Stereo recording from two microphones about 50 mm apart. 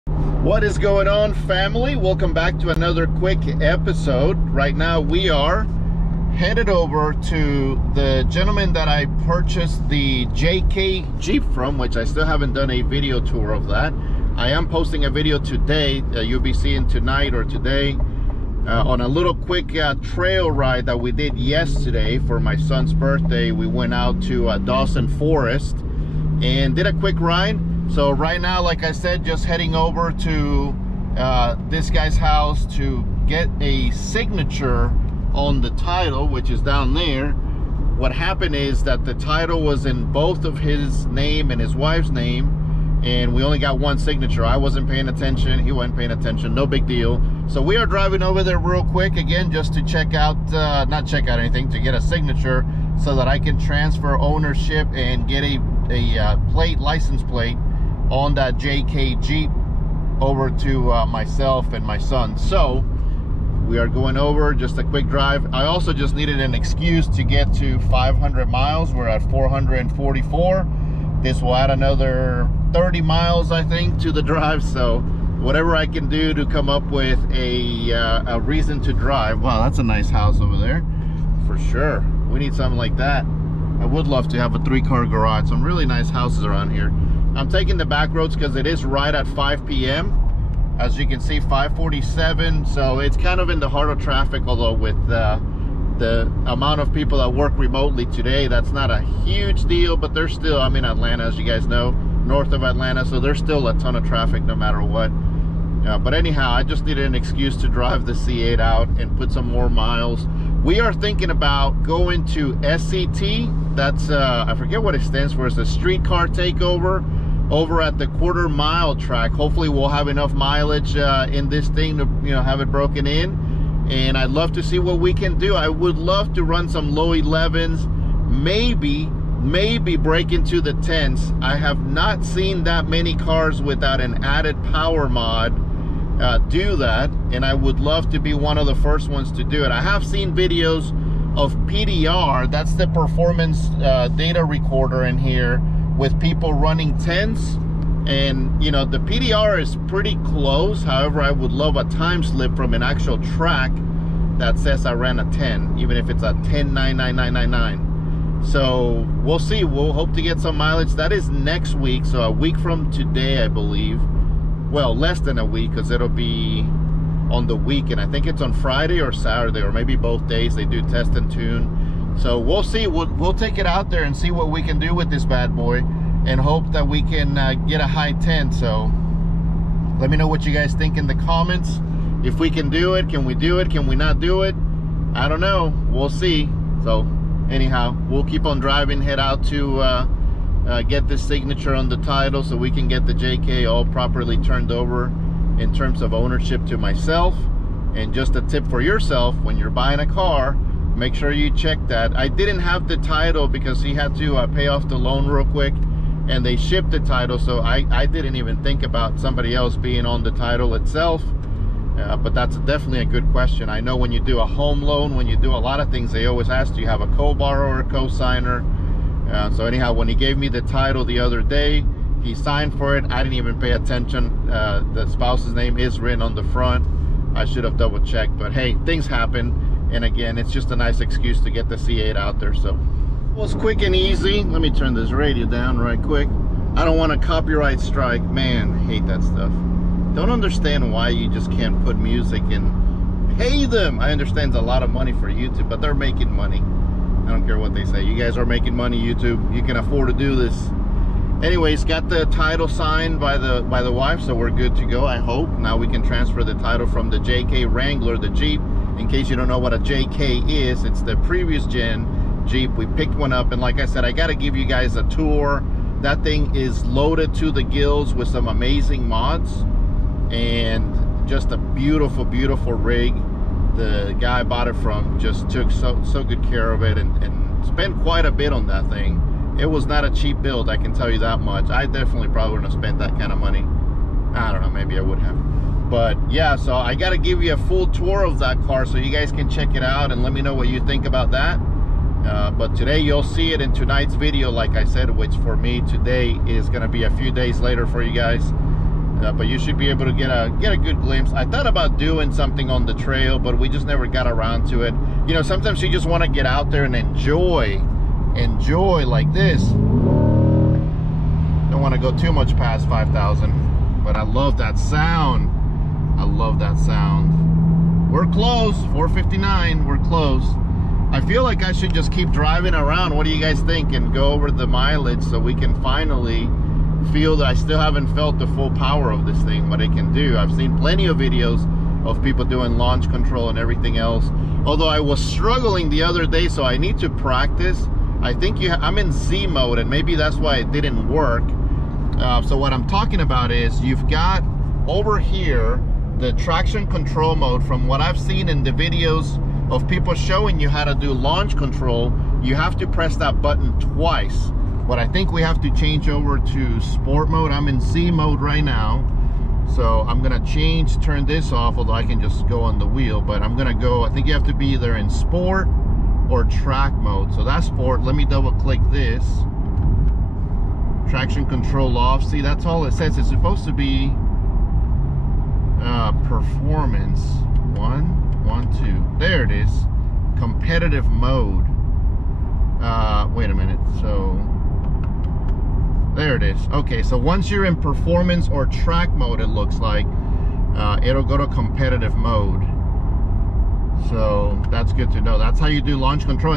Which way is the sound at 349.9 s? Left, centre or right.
Centre.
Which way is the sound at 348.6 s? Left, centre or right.
Centre.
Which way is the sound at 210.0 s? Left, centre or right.
Centre.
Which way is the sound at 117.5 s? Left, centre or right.
Centre.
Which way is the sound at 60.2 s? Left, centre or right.
Centre.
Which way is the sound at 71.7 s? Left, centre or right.
Left.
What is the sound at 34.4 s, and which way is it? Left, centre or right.
Speech, centre.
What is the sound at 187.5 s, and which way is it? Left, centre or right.
Speech, centre.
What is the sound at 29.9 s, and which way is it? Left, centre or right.
Speech, centre.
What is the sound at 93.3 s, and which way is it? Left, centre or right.
Speech, centre.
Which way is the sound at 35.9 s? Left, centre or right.
Centre.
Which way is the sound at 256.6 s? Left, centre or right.
Centre.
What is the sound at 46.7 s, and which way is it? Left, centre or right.
Speech, centre.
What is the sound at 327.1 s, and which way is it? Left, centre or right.
Speech, centre.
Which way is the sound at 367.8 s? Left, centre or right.
Centre.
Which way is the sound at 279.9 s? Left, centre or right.
Centre.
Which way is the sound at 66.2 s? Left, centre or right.
Centre.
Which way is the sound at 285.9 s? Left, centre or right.
Centre.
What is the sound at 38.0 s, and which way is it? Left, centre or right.
Speech, centre.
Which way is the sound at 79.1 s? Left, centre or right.
Centre.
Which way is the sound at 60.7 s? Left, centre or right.
Centre.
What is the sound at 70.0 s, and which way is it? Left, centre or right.
Speech, centre.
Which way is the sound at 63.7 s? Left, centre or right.
Centre.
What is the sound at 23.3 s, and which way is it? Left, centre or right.
Speech, left.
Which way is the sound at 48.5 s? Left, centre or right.
Centre.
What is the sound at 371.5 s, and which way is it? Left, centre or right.
Speech, centre.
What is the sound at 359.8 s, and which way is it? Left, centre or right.
Speech, centre.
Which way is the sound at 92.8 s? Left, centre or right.
Centre.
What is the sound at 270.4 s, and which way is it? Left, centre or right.
Speech, centre.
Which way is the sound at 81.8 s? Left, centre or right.
Centre.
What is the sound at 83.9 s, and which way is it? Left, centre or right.
Speech, centre.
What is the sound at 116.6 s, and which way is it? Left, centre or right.
Vehicle, centre.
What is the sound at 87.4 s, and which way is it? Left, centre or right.
Speech, left.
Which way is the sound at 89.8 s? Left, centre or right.
Centre.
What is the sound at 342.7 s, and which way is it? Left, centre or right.
Speech, centre.